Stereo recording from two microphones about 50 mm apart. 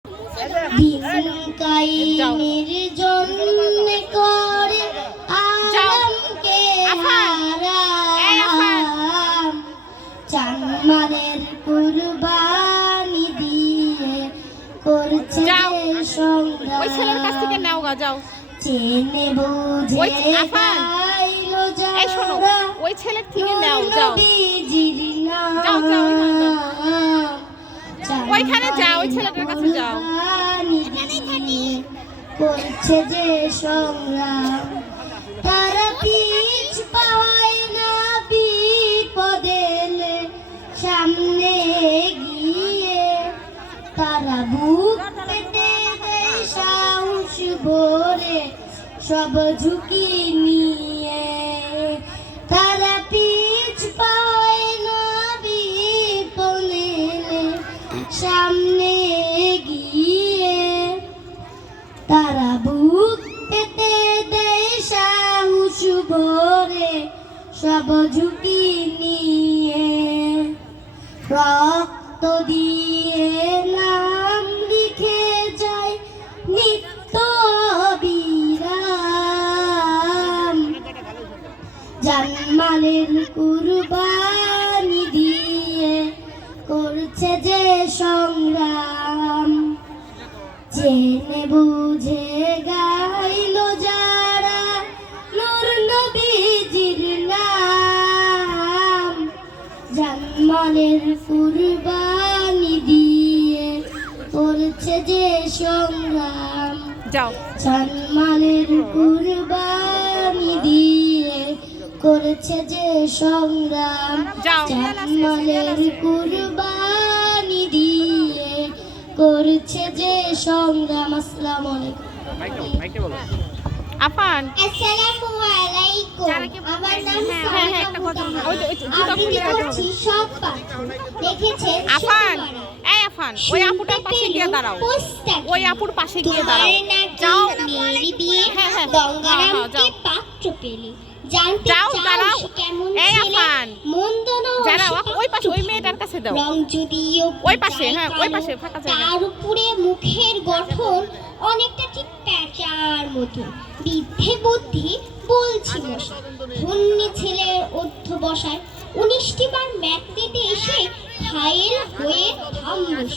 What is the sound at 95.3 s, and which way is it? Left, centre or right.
Singing, left.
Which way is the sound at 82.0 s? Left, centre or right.
Left.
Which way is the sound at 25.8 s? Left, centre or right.
Left.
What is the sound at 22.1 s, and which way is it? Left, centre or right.
Speech, left.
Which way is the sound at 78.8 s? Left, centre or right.
Left.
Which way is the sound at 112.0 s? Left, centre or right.
Left.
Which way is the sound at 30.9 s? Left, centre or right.
Right.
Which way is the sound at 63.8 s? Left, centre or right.
Left.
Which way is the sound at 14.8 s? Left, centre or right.
Left.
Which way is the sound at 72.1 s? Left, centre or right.
Left.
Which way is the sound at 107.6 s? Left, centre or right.
Left.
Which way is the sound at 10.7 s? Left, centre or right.
Left.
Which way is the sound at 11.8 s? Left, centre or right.
Left.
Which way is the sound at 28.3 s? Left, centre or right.
Centre.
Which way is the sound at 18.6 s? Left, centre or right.
Left.